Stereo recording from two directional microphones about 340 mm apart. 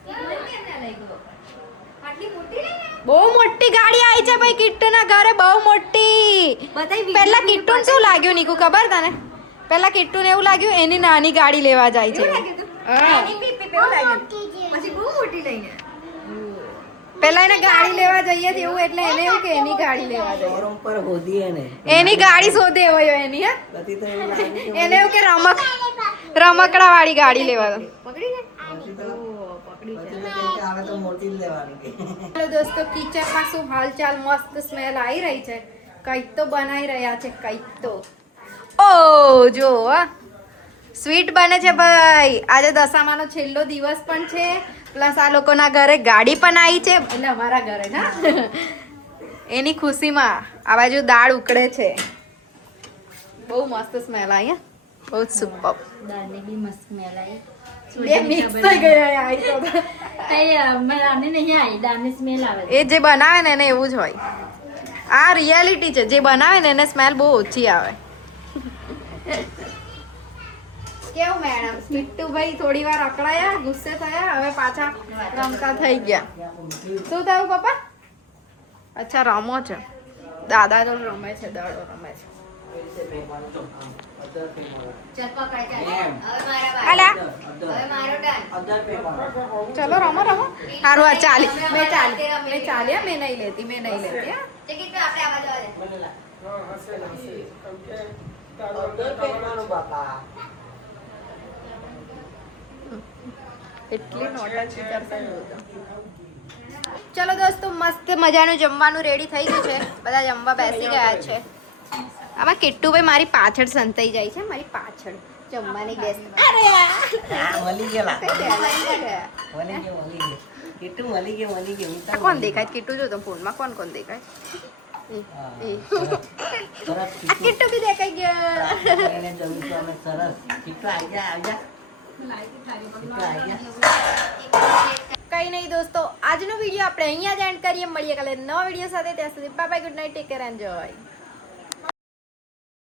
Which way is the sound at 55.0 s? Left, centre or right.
Centre.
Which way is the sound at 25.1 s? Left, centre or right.
Left.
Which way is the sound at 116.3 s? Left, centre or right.
Centre.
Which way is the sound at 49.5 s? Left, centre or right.
Centre.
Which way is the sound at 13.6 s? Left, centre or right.
Centre.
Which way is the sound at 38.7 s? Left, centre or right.
Centre.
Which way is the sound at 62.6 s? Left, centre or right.
Centre.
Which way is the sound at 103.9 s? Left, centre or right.
Centre.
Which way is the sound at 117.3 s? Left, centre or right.
Centre.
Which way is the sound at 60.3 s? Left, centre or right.
Right.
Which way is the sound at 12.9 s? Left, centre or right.
Left.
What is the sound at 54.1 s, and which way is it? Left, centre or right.
A woman's voice, left.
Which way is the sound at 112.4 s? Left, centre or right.
Left.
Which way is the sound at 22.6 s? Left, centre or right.
Centre.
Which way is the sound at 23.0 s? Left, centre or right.
Centre.